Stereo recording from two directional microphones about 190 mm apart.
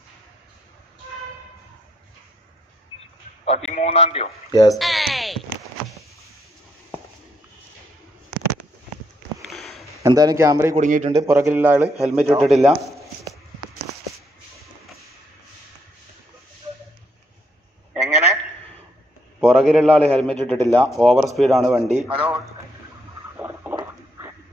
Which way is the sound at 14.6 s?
Centre (ahead or behind).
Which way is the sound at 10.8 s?
40° right (ahead or behind).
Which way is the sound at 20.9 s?
Centre (ahead or behind).